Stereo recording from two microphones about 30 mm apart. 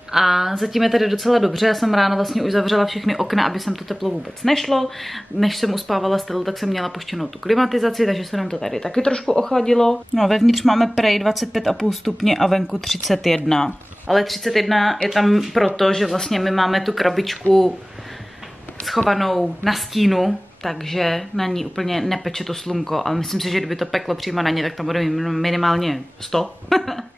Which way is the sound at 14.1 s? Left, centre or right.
Centre.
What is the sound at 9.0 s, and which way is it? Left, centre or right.
Speech, left.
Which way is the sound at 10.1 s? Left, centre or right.
Centre.